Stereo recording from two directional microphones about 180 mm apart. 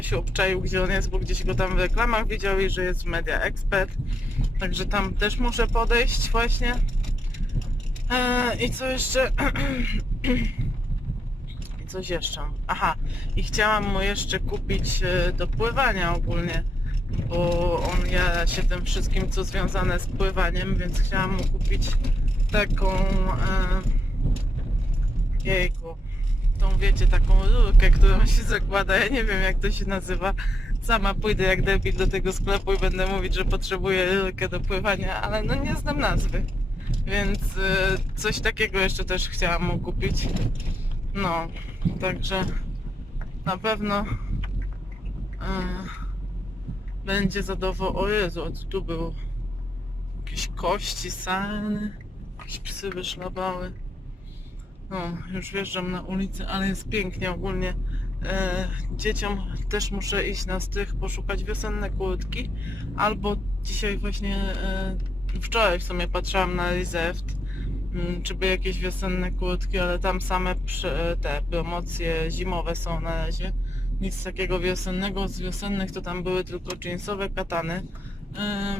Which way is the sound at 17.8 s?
Centre (ahead or behind).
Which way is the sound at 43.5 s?
15° right (ahead or behind).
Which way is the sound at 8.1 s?
10° right (ahead or behind).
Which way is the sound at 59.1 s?
5° right (ahead or behind).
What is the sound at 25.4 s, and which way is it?
Speech, 15° right (ahead or behind).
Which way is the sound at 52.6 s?
Centre (ahead or behind).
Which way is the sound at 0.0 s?
10° right (ahead or behind).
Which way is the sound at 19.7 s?
Centre (ahead or behind).